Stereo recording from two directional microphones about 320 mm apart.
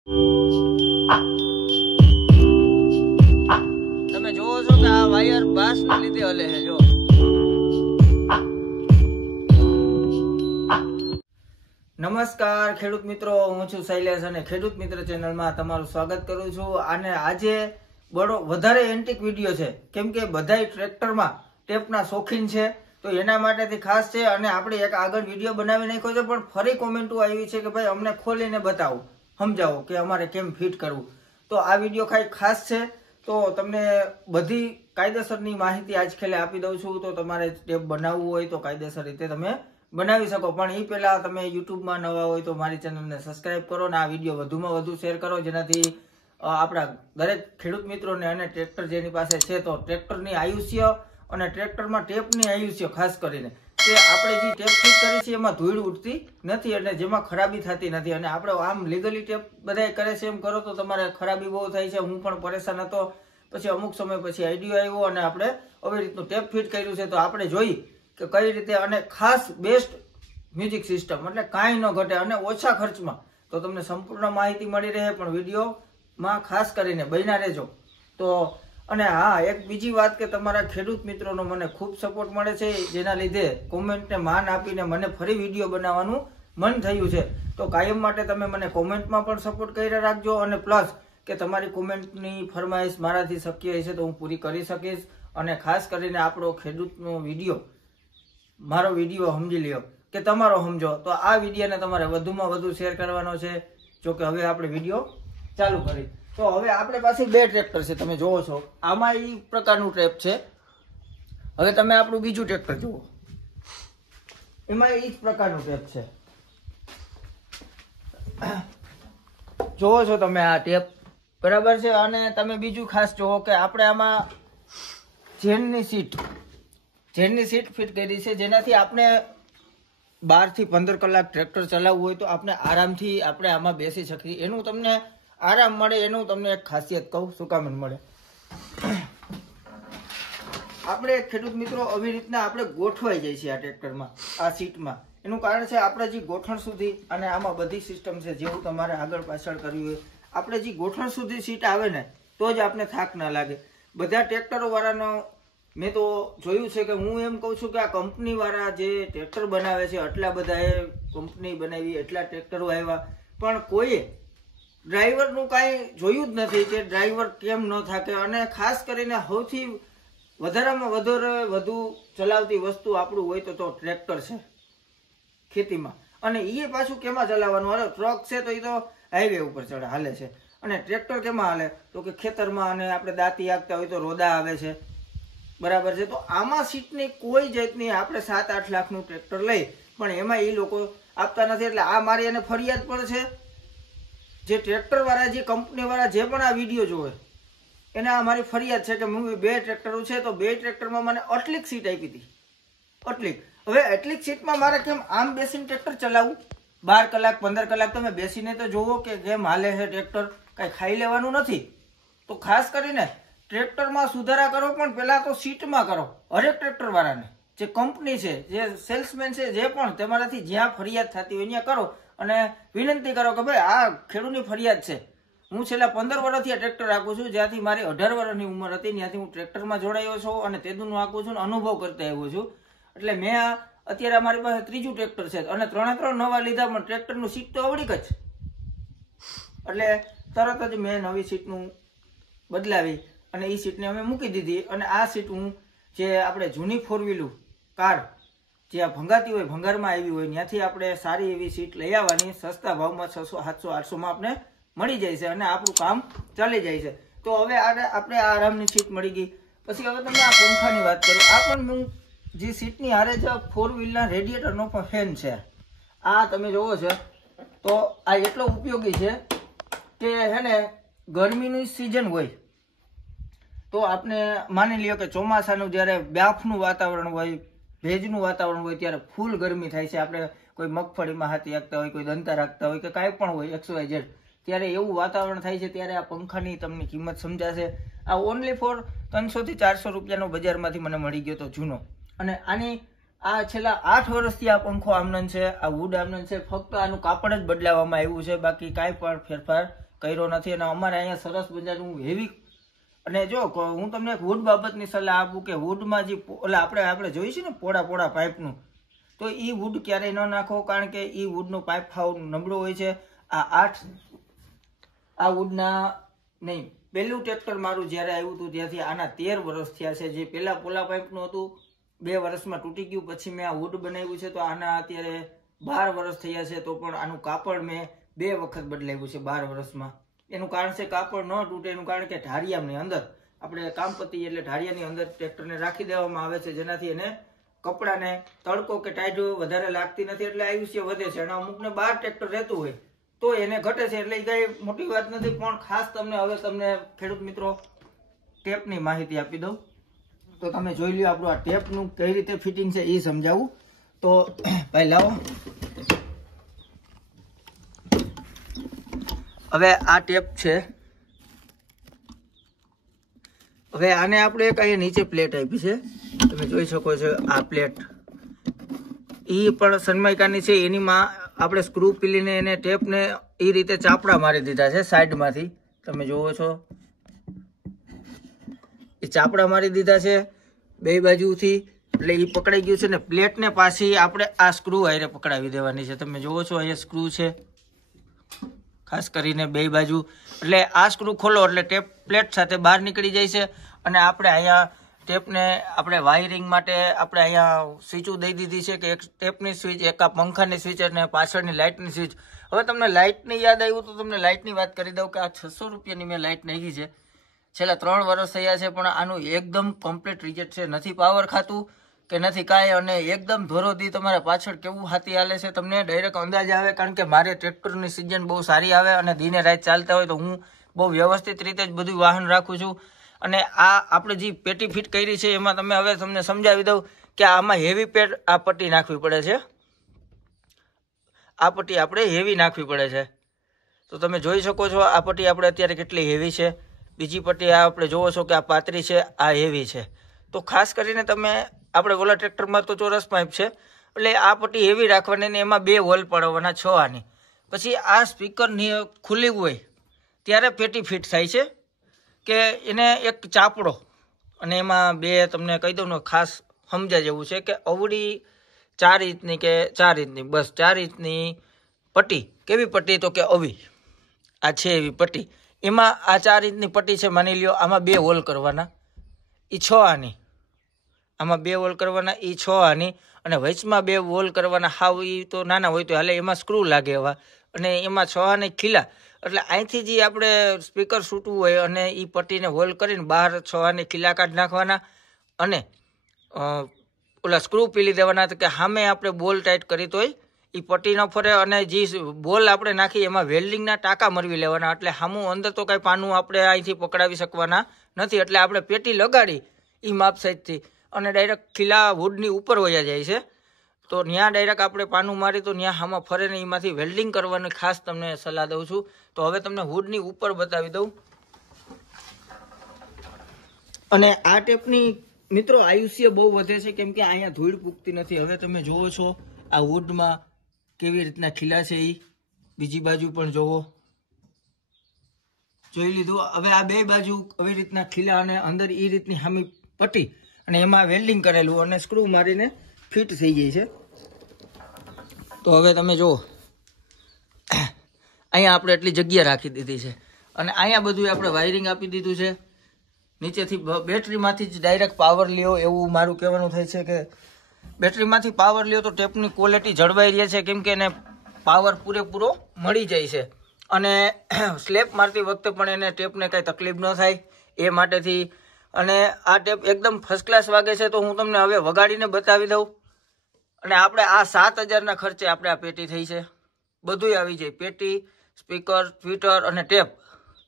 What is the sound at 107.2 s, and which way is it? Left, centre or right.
Speech, centre.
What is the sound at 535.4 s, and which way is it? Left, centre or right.
A man's voice, centre.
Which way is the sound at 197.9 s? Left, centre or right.
Centre.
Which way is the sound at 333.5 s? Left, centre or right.
Centre.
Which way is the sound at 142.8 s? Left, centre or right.
Centre.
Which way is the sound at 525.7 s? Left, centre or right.
Left.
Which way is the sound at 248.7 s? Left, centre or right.
Centre.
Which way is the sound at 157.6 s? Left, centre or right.
Centre.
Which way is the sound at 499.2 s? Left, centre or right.
Centre.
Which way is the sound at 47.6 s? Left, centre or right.
Centre.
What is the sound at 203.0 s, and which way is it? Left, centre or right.
Speech, centre.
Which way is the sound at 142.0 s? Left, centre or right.
Centre.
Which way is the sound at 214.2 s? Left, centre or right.
Centre.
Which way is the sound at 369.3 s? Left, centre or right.
Centre.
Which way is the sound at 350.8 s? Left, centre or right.
Centre.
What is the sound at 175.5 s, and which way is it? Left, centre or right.
Speech, centre.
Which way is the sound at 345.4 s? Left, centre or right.
Centre.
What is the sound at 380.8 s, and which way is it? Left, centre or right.
Speech, centre.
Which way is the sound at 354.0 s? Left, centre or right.
Left.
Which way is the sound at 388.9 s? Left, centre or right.
Centre.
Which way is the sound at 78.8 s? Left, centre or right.
Centre.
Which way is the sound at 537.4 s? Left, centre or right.
Centre.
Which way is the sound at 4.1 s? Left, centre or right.
Centre.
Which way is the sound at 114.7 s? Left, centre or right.
Left.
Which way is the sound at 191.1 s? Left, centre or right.
Centre.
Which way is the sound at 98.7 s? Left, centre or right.
Centre.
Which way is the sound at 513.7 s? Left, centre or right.
Centre.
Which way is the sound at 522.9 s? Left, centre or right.
Left.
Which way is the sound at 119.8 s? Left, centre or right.
Centre.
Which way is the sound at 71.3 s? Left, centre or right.
Centre.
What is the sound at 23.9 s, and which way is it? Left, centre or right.
Speech, centre.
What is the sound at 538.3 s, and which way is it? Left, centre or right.
A man's voice, centre.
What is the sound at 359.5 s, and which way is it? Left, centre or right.
Speech, centre.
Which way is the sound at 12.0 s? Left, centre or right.
Centre.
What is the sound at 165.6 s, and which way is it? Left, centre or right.
Speech, centre.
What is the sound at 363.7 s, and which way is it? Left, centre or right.
Speech, centre.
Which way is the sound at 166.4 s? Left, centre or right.
Centre.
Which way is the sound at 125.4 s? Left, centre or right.
Centre.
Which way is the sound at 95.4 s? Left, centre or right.
Centre.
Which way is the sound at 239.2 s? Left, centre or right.
Centre.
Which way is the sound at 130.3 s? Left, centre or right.
Right.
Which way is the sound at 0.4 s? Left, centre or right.
Centre.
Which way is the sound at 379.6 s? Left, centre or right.
Centre.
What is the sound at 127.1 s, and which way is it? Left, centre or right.
Speech, right.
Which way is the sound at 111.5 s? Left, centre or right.
Centre.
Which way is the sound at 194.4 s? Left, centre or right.
Centre.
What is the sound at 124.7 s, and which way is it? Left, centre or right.
Snort, centre.